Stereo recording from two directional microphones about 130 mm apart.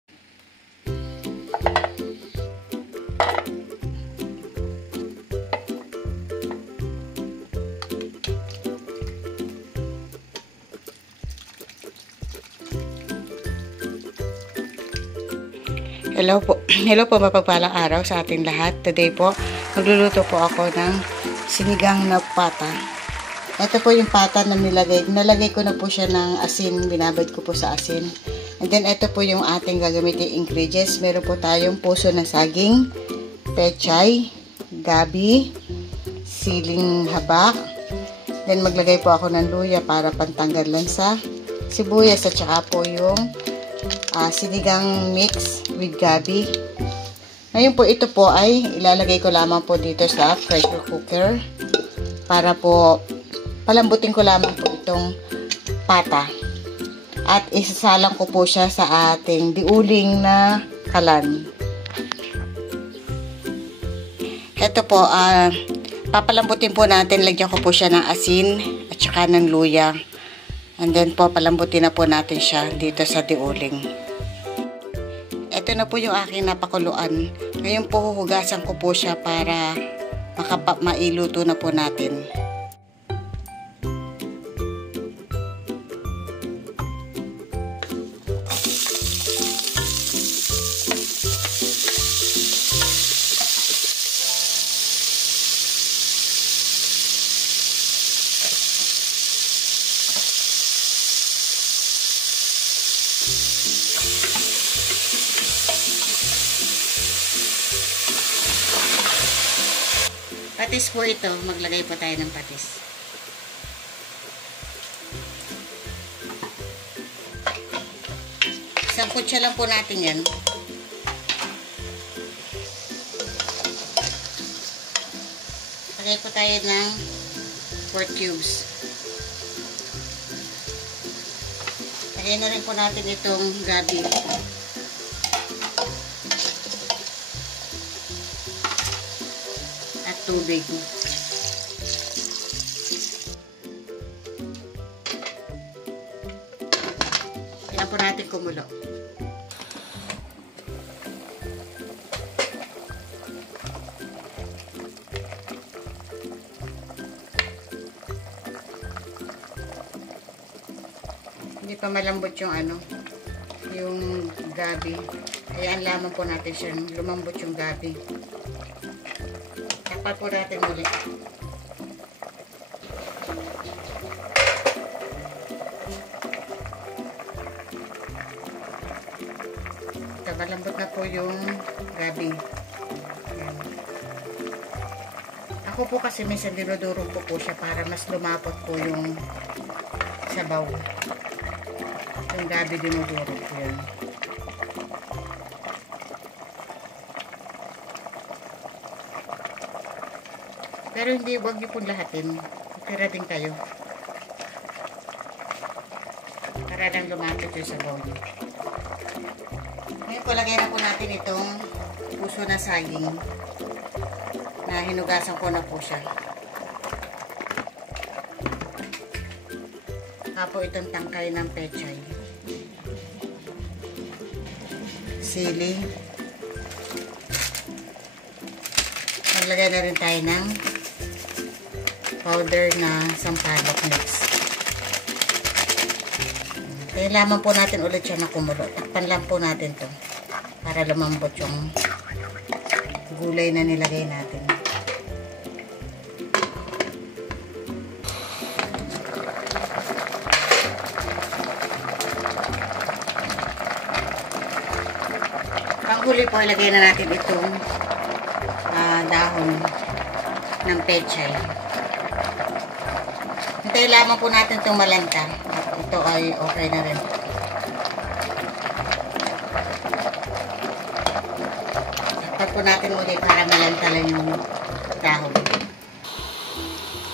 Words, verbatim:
Hello po, hello po, mapagpalang araw sa ating lahat. Today po, magluluto po ako ng sinigang na pata. Ito po yung pata na nilagay. Nalagay ko na po siya ng asin, binabad ko po sa asin. And then, ito po yung ating gagamitin ingredients. Meron po tayong puso ng saging, pechay, gabi, siling haba. Then, maglagay po ako ng luya para pantanggal lansa, sibuyas at saka po yung Uh, sinigang mix with gabi. Ngayon po, ito po ay ilalagay ko lamang po dito sa pressure cooker para po palambutin ko lamang po itong pata at isasalang ko po siya sa ating diuling na kalan. Ito po, uh, papalambutin po natin, lagyan ko po siya ng asin at saka ng luya. And then po, palambutin na po natin siya dito sa diuling. Ito na po yung aking napakuluan. Ngayon po, huhugasan ko po siya para makapa mailuto na po natin. Patis po ito. Maglagay po tayo ng patis. Isang kutsa lang po natin yan. Lagay po tayo ng four cubes. Lagay na rin po natin itong gabi. Tubig. Kaya po natin kumulo. Hindi pa malambot yung ano, yung gabi. Ayan lamang po natin siya, lumambot yung gabi. Takpan po natin ulit. Ito, malambot na po yung gabi. Ayan. Ako po kasi minsan dinudurog po po siya para mas lumapot po yung sabaw. Yung gabi dinudurog po yun. Pero hindi, huwag niyo pong lahatin. Tira din kayo. Para lang lumapit yung sabaw niyo. Ngayon po, lagay na po natin itong puso na saging na hinugasan ko na po siya. Tapos itong tangkay ng pechay. Sili. Maglagay na rin tayo ng powder na sampalok mix. Kailangan po natin ulit siya na kumulo. Takpan lang po natin to para lumambot yung gulay na nilagay natin. Panghuli po, ilagay na natin itong uh, dahon ng pechay. Hintayin lamang po natin itong malanta. Ito ay okay na rin. Takpan po natin ulit para malanta lang yung dahon.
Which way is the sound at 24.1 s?
35° left (ahead or behind).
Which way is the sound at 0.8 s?
Centre (ahead or behind).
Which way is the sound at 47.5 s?
35° left (ahead or behind).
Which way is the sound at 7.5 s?
Centre (ahead or behind).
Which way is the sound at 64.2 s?
Centre (ahead or behind).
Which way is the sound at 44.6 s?
40° left (ahead or behind).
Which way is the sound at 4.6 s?
Centre (ahead or behind).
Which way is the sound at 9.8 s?
Centre (ahead or behind).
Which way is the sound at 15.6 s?
5° left (ahead or behind).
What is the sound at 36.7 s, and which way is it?
Speech, 35° left (ahead or behind).